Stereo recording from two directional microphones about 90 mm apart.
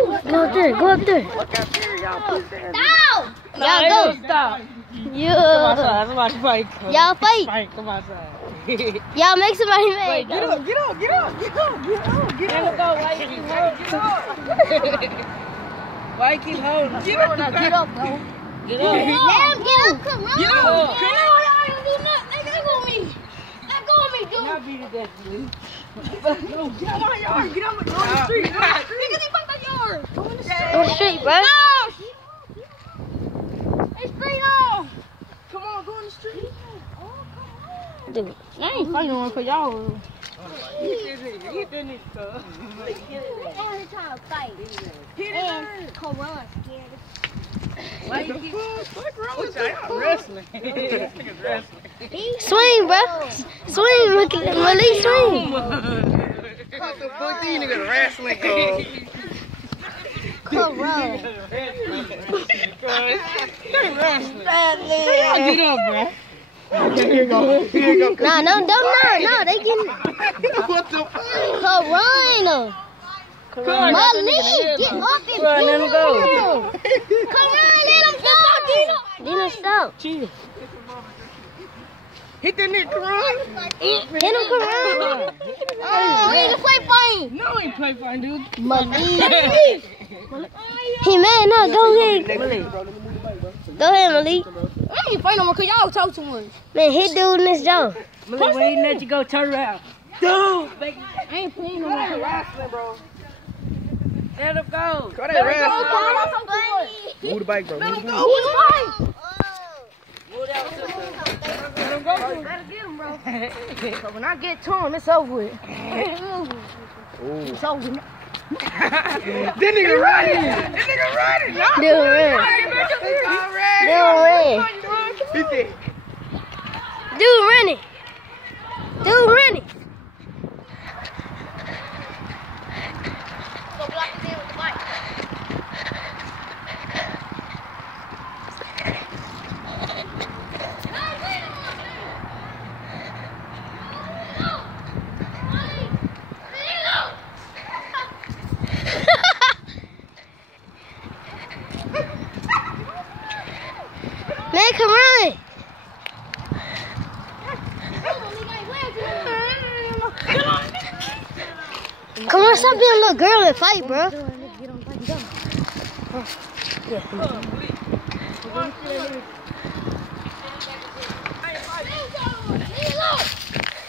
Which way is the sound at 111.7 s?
30° left (ahead or behind).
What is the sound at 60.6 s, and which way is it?
Speech, 35° right (ahead or behind).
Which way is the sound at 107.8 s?
55° right (ahead or behind).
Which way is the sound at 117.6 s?
25° right (ahead or behind).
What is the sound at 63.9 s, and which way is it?
Speech, 90° right.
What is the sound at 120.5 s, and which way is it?
Speech, 5° right (ahead or behind).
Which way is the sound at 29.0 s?
45° right (ahead or behind).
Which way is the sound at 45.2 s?
20° right (ahead or behind).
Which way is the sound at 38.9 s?
45° right (ahead or behind).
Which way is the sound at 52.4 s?
15° right (ahead or behind).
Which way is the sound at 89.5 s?
60° right (ahead or behind).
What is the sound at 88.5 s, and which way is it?
A child's voice, 45° right (ahead or behind).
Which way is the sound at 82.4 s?
35° right (ahead or behind).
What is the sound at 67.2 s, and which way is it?
Speech, 85° right.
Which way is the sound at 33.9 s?
40° right (ahead or behind).